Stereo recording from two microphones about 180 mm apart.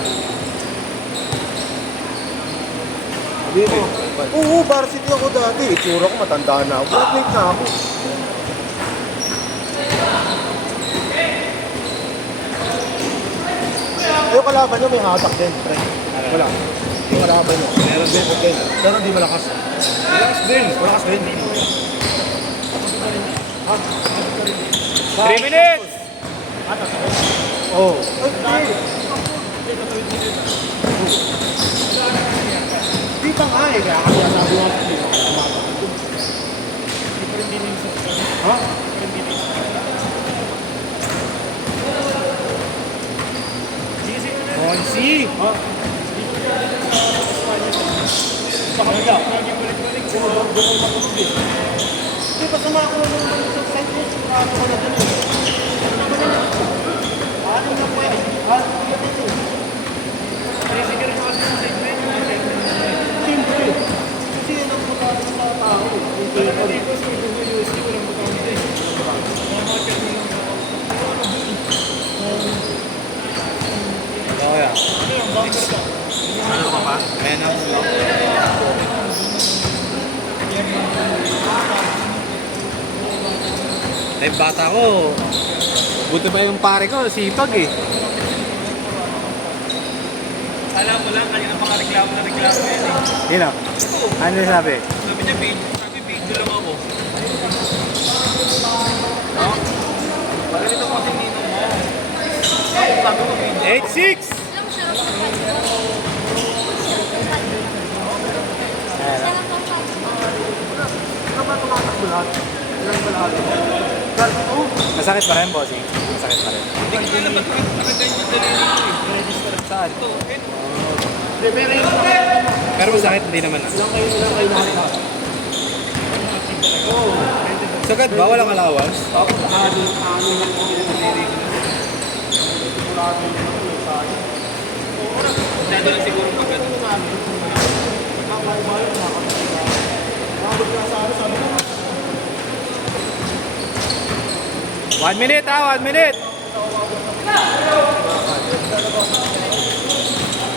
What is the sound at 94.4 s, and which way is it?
Speech, 15° left (ahead or behind).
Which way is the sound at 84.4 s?
60° right (ahead or behind).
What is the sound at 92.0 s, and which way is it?
Speech, 60° left (ahead or behind).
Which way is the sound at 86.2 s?
30° right (ahead or behind).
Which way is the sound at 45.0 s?
65° right (ahead or behind).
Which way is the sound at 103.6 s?
65° right (ahead or behind).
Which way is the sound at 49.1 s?
45° right (ahead or behind).